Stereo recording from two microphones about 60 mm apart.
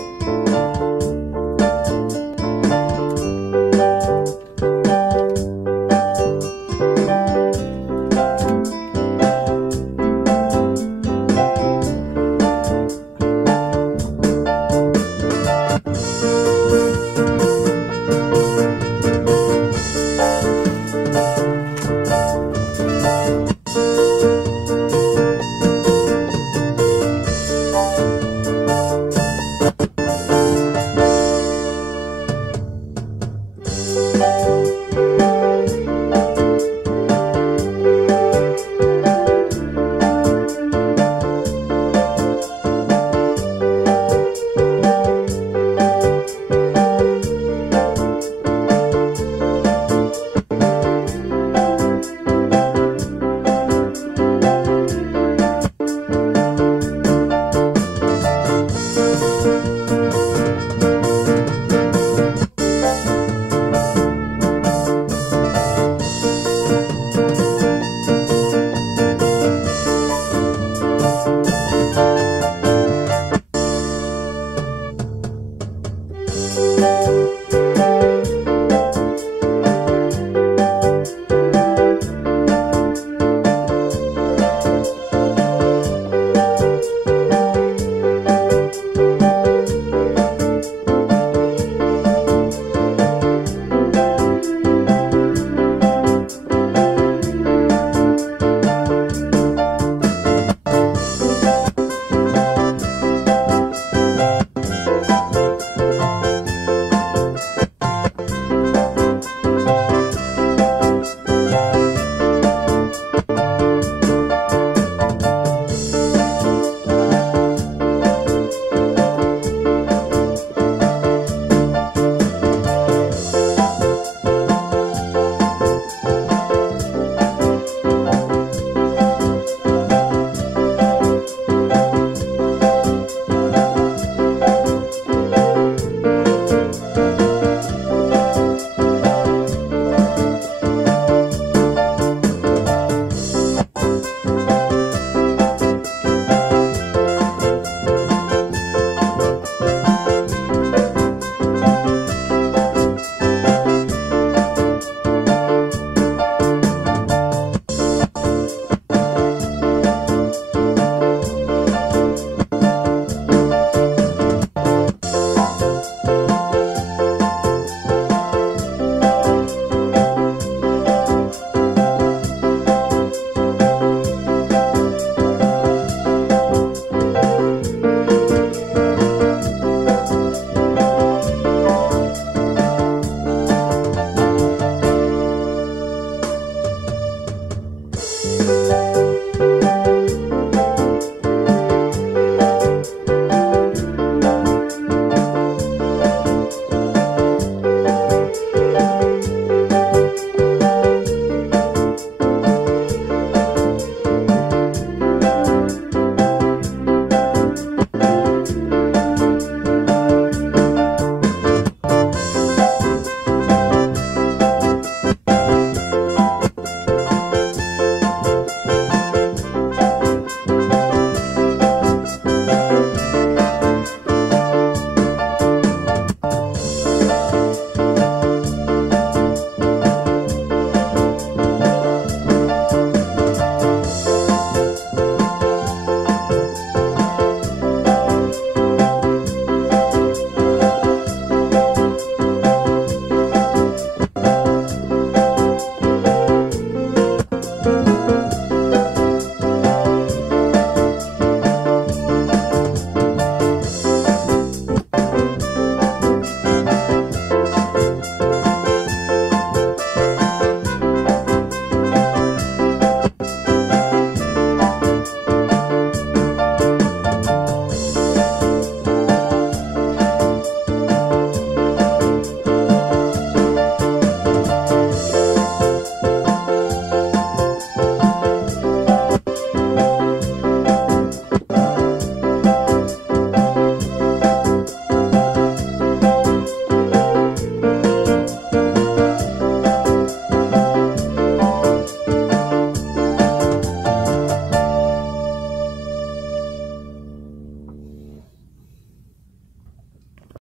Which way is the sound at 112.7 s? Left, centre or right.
Left.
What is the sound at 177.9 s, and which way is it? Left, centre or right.
Music, left.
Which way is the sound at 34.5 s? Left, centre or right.
Left.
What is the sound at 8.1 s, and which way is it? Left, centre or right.
Music, left.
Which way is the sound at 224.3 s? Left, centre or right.
Left.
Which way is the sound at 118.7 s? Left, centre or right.
Left.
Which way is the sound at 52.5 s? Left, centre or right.
Left.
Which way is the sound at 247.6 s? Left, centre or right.
Left.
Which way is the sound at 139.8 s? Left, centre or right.
Left.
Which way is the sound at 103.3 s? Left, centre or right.
Left.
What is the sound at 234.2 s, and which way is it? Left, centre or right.
Music, left.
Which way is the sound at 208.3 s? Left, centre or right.
Left.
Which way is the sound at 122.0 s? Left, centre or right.
Left.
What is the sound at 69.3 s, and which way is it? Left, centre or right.
Music, left.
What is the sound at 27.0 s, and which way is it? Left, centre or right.
Music, left.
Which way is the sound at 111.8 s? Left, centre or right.
Left.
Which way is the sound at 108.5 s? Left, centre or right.
Left.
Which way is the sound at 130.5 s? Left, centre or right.
Left.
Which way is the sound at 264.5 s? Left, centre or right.
Left.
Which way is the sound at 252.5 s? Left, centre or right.
Left.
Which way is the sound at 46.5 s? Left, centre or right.
Left.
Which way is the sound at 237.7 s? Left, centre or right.
Left.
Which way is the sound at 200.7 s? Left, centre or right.
Left.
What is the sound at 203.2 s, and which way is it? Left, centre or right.
Music, left.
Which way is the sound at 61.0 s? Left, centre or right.
Left.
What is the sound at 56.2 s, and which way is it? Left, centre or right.
Music, left.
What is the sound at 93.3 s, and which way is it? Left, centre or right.
Music, left.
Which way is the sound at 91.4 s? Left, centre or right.
Left.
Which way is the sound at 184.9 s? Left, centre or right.
Left.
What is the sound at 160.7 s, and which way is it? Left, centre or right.
Music, left.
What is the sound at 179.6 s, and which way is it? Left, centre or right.
Music, left.